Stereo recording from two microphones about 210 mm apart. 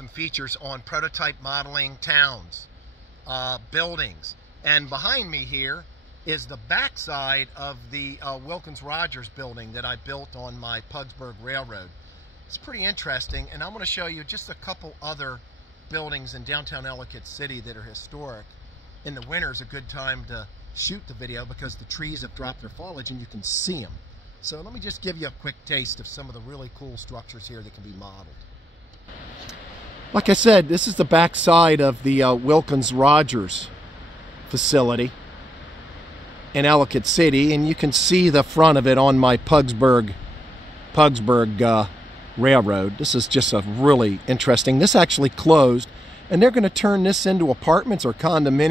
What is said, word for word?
features on prototype modeling towns, uh, buildings. And behind me here is the backside of the uh, Wilkins Rogers building that I built on my Pugsburg Railroad. It's pretty interesting, and I'm going to show you just a couple other buildings in downtown Ellicott City that are historic. In the winter is a good time to shoot the video because the trees have dropped their foliage and you can see them. So let me just give you a quick taste of some of the really cool structures here that can be modeled. Like I said, this is the back side of the uh, Wilkins Rogers facility in Ellicott City, and you can see the front of it on my Pugsburg, Pugsburg uh, Railroad. This is just a really interesting. This actually closed, and they're going to turn this into apartments or condominiums.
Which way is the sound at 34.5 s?
5° right (ahead or behind).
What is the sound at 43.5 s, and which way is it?
Speech, centre (ahead or behind).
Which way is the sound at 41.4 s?
Centre (ahead or behind).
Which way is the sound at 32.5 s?
5° right (ahead or behind).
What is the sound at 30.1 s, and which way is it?
Speech, 5° right (ahead or behind).